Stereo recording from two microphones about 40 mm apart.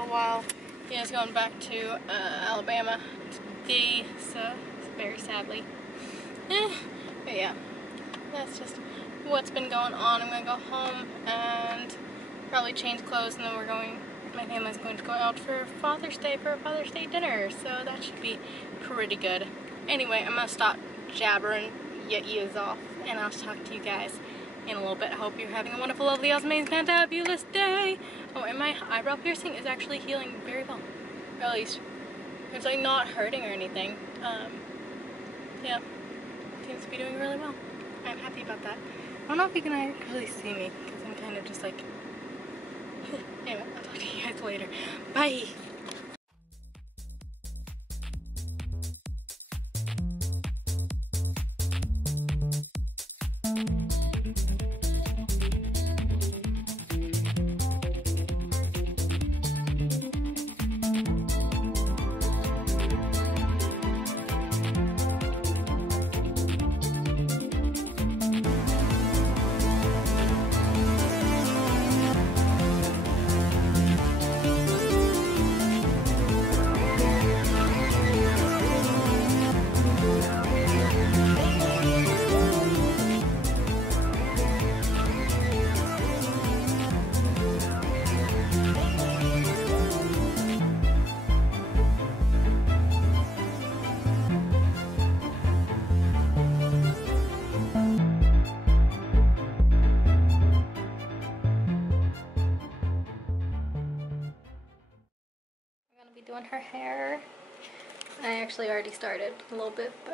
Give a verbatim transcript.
while he is going back to uh, Alabama today, so very sadly. Eh, but yeah, that's just what's been going on. I'm going to go home and probably change clothes, and then we're going, my family's going to go out for Father's Day for a Father's Day dinner, so that should be pretty good. Anyway, I'm going to stop jabbering your ears off, and I'll talk to you guys in a little bit. I hope you're having a wonderful, lovely, awesome, amazing, fantabulous day. Oh, and my eyebrow piercing is actually healing very well. Or at least, it's like not hurting or anything. Um, yeah, seems to be doing really well. I'm happy about that. I don't know if you can actually see me, because I'm kind of just like... Anyway, I'll talk to you guys later. Bye! Doing her hair. I actually already started a little bit, but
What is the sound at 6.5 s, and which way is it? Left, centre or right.
Speech, centre.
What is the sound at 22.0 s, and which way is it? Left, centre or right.
Speech, centre.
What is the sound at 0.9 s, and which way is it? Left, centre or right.
Speech, centre.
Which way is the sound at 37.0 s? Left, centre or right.
Centre.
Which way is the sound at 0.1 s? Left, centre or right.
Centre.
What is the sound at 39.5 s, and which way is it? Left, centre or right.
Speech, centre.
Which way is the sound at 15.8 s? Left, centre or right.
Centre.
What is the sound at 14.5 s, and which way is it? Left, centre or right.
Speech, right.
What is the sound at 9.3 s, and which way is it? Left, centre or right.
Speech, centre.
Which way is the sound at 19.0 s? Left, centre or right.
Centre.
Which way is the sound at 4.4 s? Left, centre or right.
Right.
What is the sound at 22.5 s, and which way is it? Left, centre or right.
Speech, centre.